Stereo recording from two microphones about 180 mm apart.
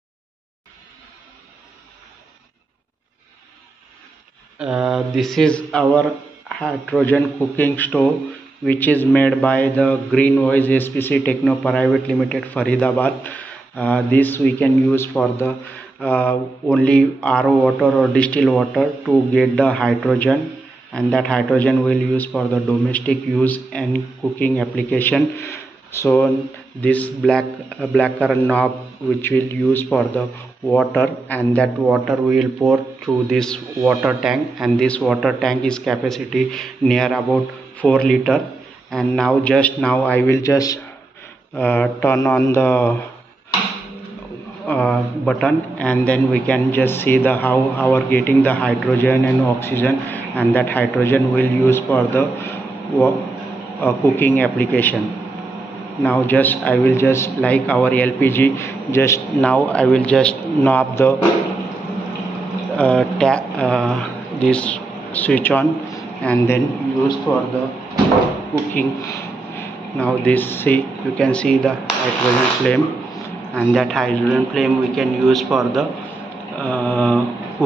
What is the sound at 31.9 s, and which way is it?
Speech, 5° right (ahead or behind).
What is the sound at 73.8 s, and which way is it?
A man's voice, centre (ahead or behind).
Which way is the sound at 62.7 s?
5° left (ahead or behind).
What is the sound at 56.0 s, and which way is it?
A man's voice, 10° left (ahead or behind).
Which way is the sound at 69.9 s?
5° left (ahead or behind).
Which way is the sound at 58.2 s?
15° left (ahead or behind).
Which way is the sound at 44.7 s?
5° left (ahead or behind).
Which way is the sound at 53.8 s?
10° left (ahead or behind).